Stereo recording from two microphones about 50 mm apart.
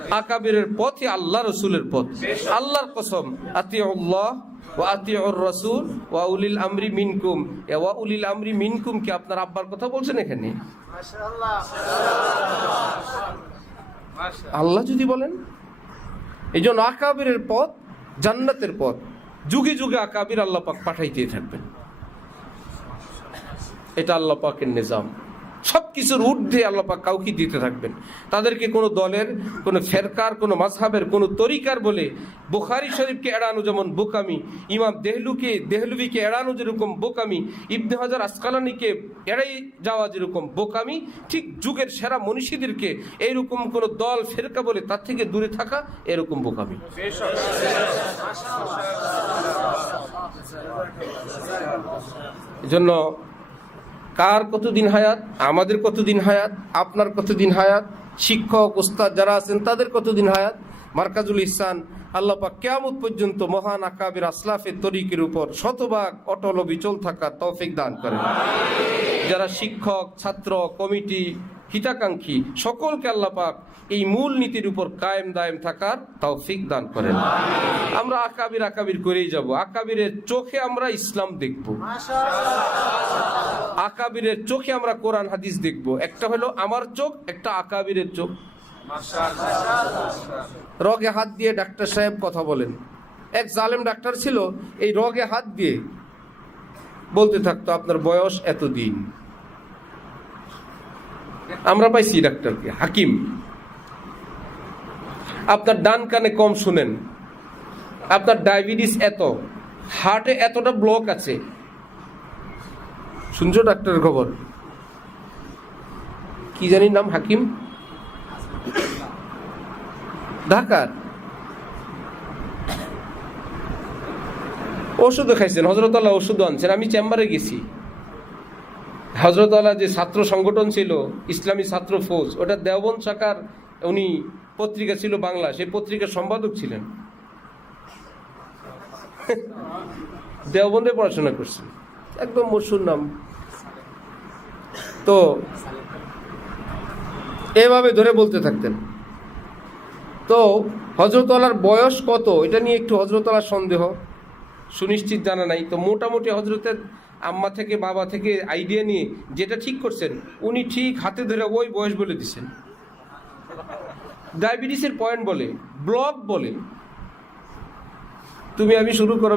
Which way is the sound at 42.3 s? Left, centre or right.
Right.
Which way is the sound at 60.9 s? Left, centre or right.
Right.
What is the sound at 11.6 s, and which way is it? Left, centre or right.
Speech, left.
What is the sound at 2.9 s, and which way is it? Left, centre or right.
A man's voice, right.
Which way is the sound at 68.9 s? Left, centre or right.
Left.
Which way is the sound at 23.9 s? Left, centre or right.
Right.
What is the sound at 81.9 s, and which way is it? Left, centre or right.
Speech, centre.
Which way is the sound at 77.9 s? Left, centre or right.
Right.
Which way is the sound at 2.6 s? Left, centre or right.
Right.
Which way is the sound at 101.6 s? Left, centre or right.
Right.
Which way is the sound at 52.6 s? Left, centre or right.
Right.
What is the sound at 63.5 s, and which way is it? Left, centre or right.
A man's voice, right.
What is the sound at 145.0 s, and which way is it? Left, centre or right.
A man's voice, right.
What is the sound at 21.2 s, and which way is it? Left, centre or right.
A man's voice, right.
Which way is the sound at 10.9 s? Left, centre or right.
Centre.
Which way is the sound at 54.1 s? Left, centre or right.
Right.